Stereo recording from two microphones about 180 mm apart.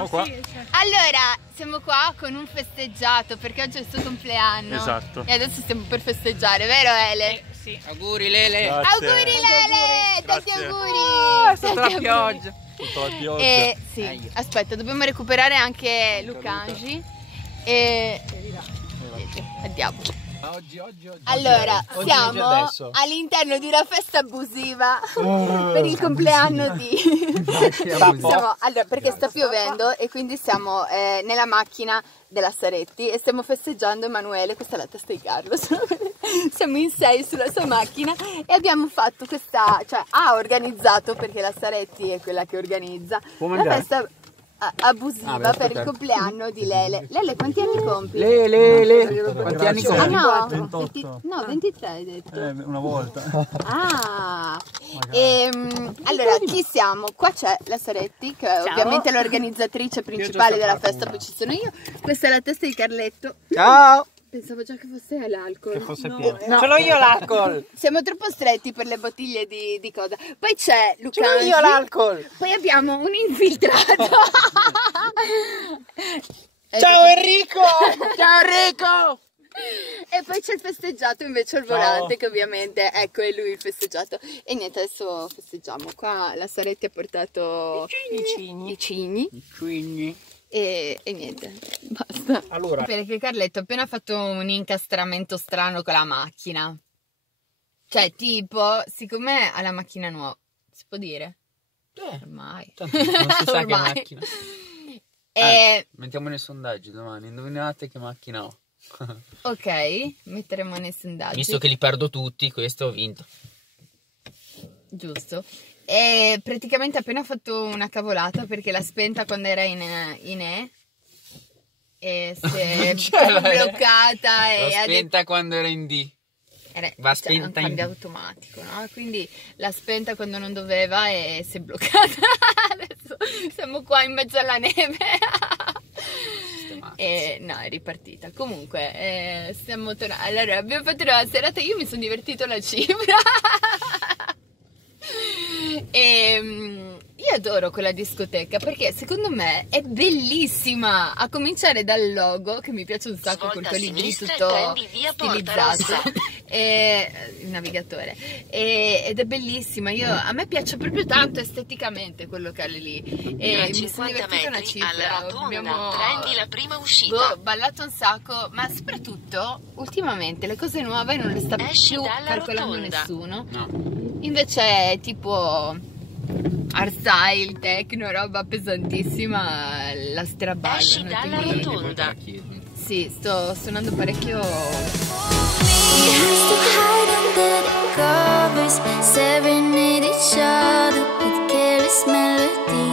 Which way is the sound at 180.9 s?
80° left.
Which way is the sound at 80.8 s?
90° left.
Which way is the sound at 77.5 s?
5° right (ahead or behind).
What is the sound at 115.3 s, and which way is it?
Speech, 15° left (ahead or behind).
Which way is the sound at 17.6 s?
5° left (ahead or behind).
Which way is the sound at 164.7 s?
75° left (ahead or behind).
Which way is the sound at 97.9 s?
15° left (ahead or behind).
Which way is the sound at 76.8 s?
45° right (ahead or behind).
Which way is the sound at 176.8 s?
Centre (ahead or behind).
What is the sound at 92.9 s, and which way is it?
Speech, 5° left (ahead or behind).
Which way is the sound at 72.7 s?
65° left (ahead or behind).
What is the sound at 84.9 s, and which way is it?
Speech, 10° left (ahead or behind).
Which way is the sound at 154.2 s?
85° left.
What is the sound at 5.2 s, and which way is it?
Speech, 10° left (ahead or behind).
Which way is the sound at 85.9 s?
35° left (ahead or behind).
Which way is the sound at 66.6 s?
10° right (ahead or behind).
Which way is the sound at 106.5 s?
15° right (ahead or behind).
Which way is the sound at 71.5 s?
20° right (ahead or behind).